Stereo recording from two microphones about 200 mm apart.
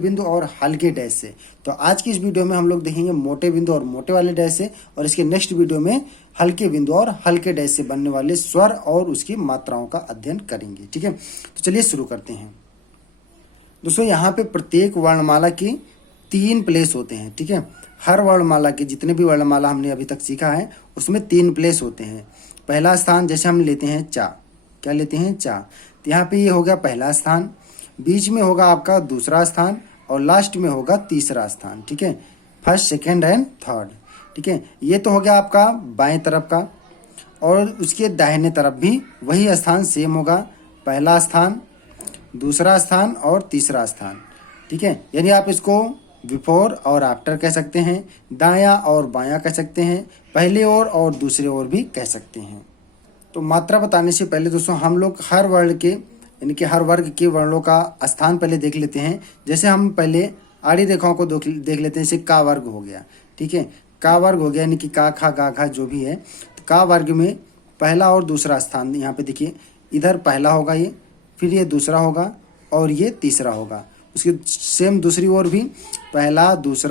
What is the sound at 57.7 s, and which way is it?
Speech, 40° left (ahead or behind).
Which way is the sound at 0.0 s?
45° left (ahead or behind).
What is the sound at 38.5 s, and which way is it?
Speech, 40° left (ahead or behind).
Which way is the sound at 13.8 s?
35° left (ahead or behind).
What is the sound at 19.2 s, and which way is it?
Speech, 45° left (ahead or behind).